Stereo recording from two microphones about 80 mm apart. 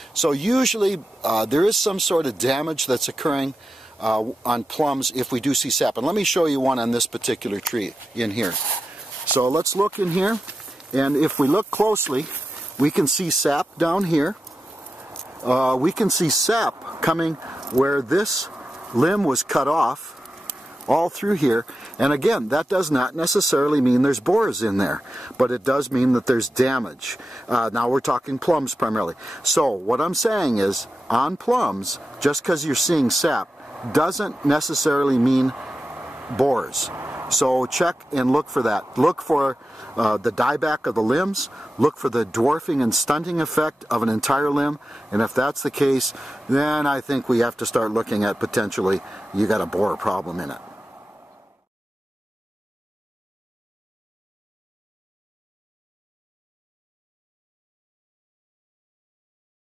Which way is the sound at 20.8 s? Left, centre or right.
Centre.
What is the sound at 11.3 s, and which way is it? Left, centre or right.
Speech, right.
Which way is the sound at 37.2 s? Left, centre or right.
Centre.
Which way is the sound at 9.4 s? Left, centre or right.
Right.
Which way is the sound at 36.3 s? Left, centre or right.
Centre.